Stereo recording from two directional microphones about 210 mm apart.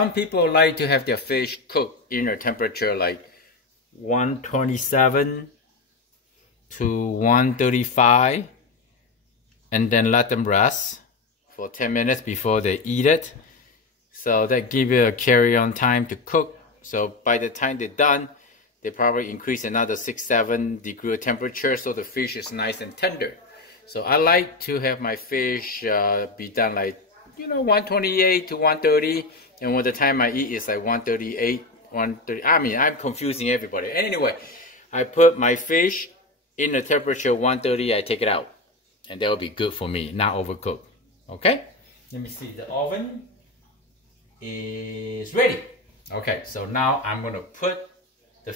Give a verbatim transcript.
Some people like to have their fish cooked in a temperature like one twenty-seven to one thirty-five and then let them rest for ten minutes before they eat it. So that gives you a carry-on time to cook. So by the time they're done, they probably increase another six, seven degree temperature, so the fish is nice and tender. So I like to have my fish uh, be done like, you know, one twenty-eight to one thirty, and when the time I eat is like one thirty-eight, one thirty. I mean, I'm confusing everybody. Anyway, I put my fish in the temperature one thirty, I take it out, and that will be good for me, not overcooked. Okay? Let me see, the oven is ready. Okay, so now I'm gonna put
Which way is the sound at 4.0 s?
35° left (ahead or behind).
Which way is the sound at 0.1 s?
50° left (ahead or behind).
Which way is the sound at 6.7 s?
35° left (ahead or behind).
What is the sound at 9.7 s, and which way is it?
Speech, 40° left (ahead or behind).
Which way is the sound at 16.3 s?
40° left (ahead or behind).